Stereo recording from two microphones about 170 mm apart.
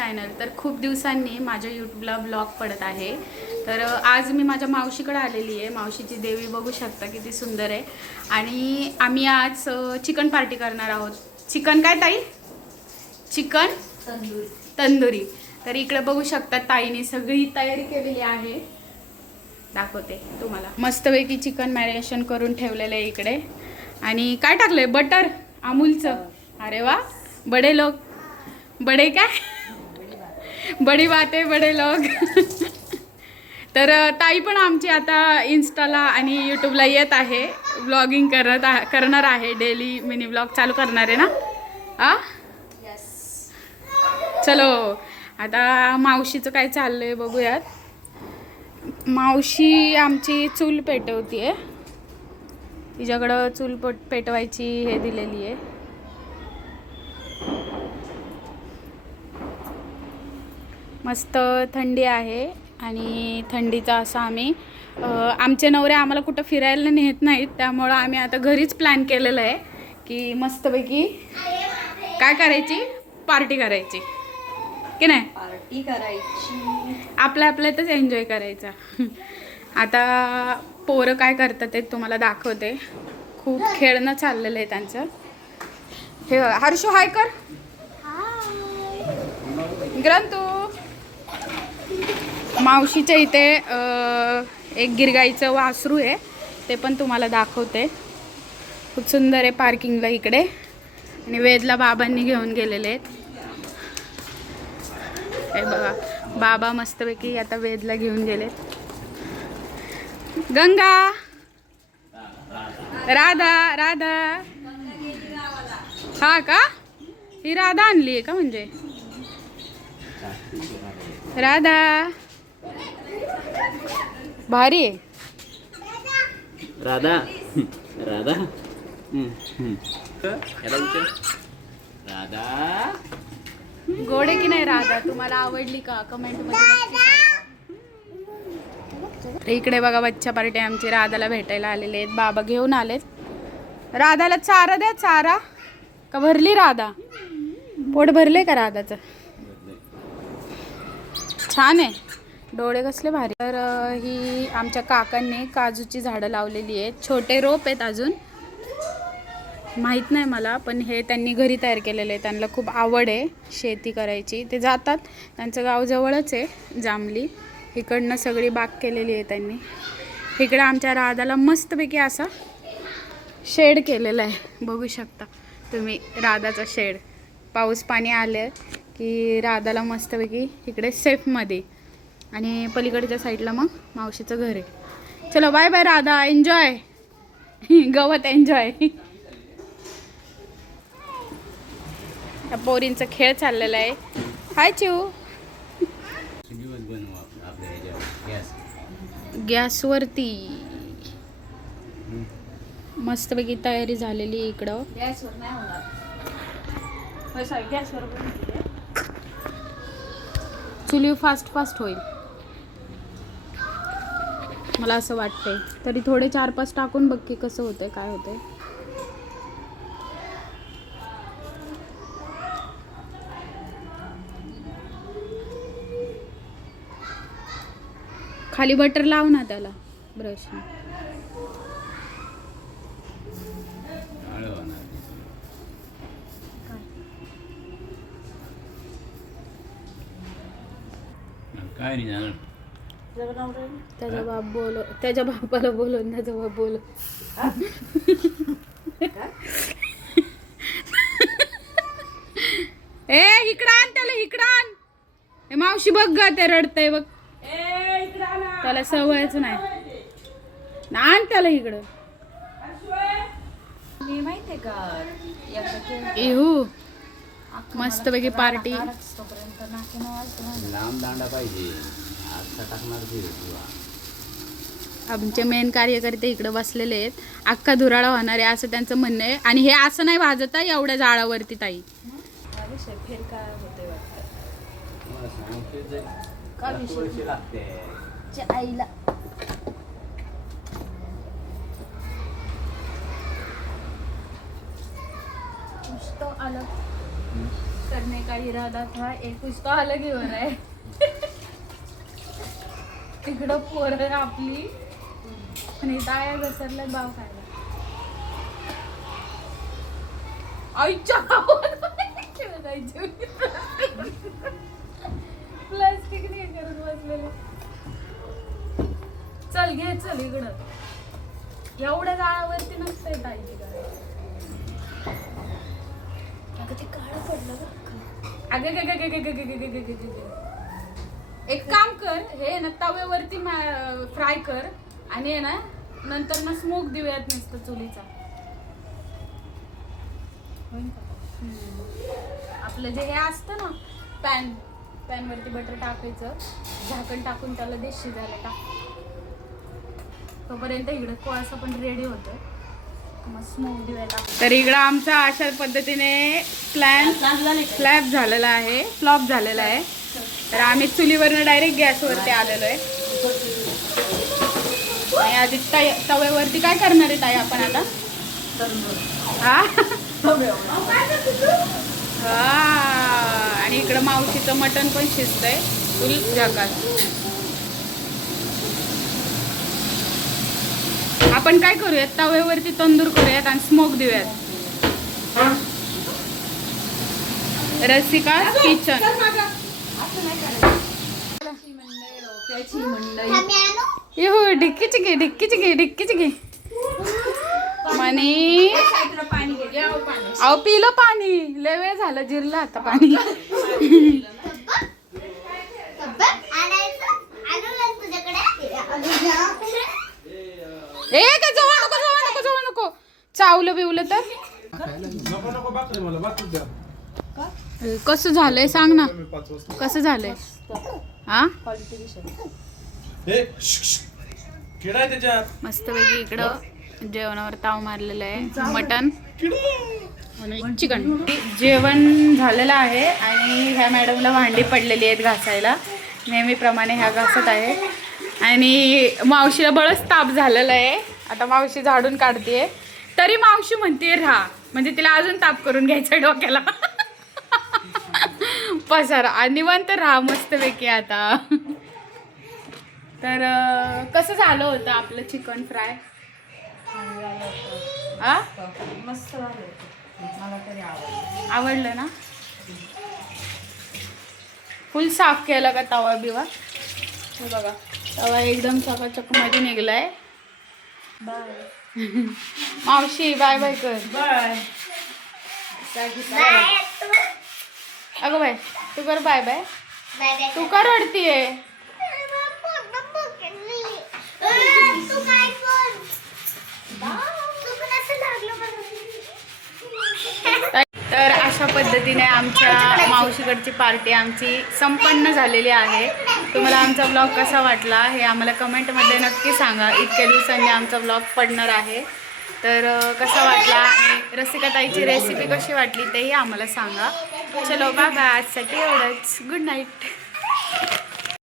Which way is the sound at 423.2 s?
55° left (ahead or behind).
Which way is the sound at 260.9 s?
15° left (ahead or behind).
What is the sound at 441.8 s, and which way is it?
A woman's voice, centre (ahead or behind).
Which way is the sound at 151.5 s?
Centre (ahead or behind).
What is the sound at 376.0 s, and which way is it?
Speech, centre (ahead or behind).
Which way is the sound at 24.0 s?
Centre (ahead or behind).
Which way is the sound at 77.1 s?
10° left (ahead or behind).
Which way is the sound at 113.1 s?
5° right (ahead or behind).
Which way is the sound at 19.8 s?
15° left (ahead or behind).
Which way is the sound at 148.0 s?
15° right (ahead or behind).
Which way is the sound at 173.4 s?
45° left (ahead or behind).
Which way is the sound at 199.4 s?
5° left (ahead or behind).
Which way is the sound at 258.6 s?
15° left (ahead or behind).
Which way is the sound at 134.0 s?
10° left (ahead or behind).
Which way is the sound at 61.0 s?
10° left (ahead or behind).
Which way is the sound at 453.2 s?
10° right (ahead or behind).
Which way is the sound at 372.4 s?
5° left (ahead or behind).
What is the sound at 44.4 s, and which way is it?
A woman's voice, 5° right (ahead or behind).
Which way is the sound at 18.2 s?
25° left (ahead or behind).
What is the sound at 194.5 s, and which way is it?
A woman's voice, 15° right (ahead or behind).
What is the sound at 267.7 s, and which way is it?
Speech, 10° left (ahead or behind).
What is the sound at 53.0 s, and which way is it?
A woman's voice, 5° left (ahead or behind).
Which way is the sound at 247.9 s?
Centre (ahead or behind).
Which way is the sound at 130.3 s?
35° right (ahead or behind).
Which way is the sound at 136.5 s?
35° right (ahead or behind).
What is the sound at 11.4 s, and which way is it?
A woman's voice, 15° right (ahead or behind).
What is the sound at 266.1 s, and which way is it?
Speech, 10° left (ahead or behind).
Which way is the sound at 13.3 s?
Centre (ahead or behind).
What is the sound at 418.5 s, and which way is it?
A woman's voice, 25° left (ahead or behind).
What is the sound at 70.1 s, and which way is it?
A woman's voice, 5° right (ahead or behind).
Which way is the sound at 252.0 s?
5° left (ahead or behind).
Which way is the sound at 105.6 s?
5° right (ahead or behind).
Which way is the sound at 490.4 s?
5° right (ahead or behind).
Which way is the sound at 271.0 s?
50° left (ahead or behind).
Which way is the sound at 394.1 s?
10° left (ahead or behind).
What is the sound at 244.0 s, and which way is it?
A woman's voice, 5° left (ahead or behind).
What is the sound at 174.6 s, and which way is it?
A woman's voice, centre (ahead or behind).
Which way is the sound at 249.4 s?
10° left (ahead or behind).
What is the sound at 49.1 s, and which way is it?
Child singing, centre (ahead or behind).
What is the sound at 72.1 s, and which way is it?
A woman's voice, centre (ahead or behind).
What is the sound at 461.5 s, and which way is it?
Speech, 10° right (ahead or behind).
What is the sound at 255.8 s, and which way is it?
Speech, 10° left (ahead or behind).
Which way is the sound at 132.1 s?
45° right (ahead or behind).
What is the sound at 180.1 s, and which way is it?
A woman's voice, 10° right (ahead or behind).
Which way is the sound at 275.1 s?
15° left (ahead or behind).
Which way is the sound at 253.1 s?
15° left (ahead or behind).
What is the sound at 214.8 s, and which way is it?
Speech, 15° left (ahead or behind).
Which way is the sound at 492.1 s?
10° right (ahead or behind).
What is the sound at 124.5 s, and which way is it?
A woman's voice, 15° right (ahead or behind).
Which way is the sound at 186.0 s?
10° right (ahead or behind).